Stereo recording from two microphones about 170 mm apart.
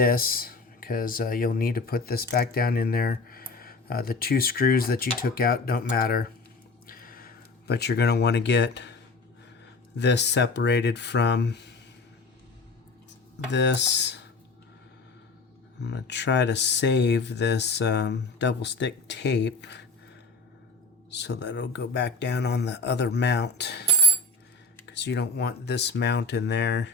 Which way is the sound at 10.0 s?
90° left.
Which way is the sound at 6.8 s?
60° left (ahead or behind).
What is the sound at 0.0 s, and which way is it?
Speech, 60° left (ahead or behind).